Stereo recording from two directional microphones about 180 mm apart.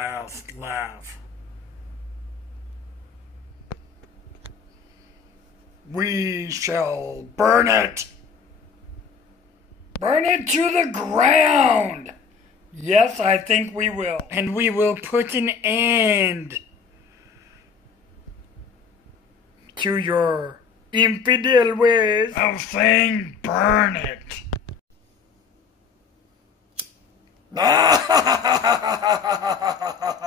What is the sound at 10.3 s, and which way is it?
Speech, 40° right (ahead or behind).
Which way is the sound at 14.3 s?
10° right (ahead or behind).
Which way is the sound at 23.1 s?
90° left.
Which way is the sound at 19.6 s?
25° right (ahead or behind).